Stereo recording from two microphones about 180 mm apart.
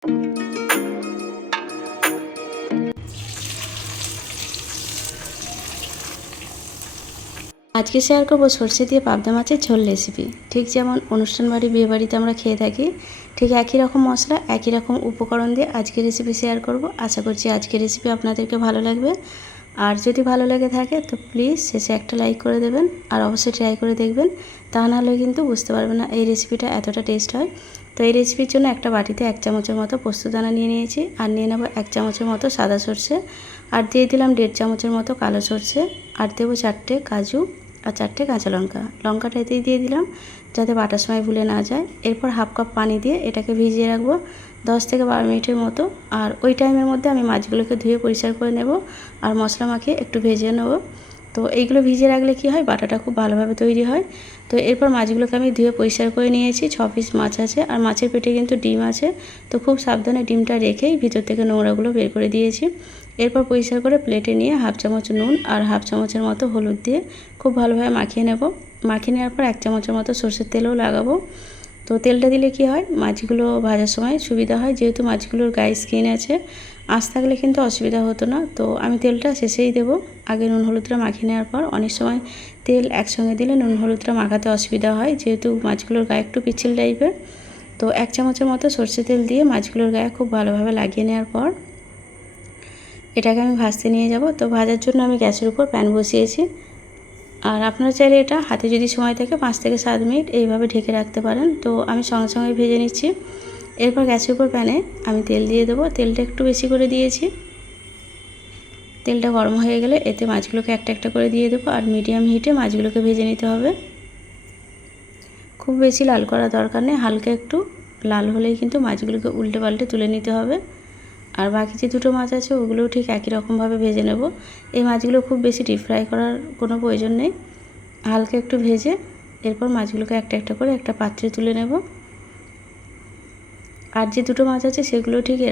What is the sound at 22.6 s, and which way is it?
A woman's voice, 15° left (ahead or behind).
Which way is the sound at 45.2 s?
10° left (ahead or behind).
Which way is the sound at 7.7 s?
25° left (ahead or behind).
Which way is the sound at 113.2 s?
5° left (ahead or behind).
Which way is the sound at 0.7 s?
Centre (ahead or behind).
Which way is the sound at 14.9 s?
10° left (ahead or behind).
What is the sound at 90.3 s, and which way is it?
A woman's voice, centre (ahead or behind).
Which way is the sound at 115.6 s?
15° left (ahead or behind).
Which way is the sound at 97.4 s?
5° left (ahead or behind).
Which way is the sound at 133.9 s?
10° left (ahead or behind).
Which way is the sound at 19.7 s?
10° left (ahead or behind).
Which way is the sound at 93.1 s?
5° left (ahead or behind).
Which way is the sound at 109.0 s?
5° left (ahead or behind).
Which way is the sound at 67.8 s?
5° left (ahead or behind).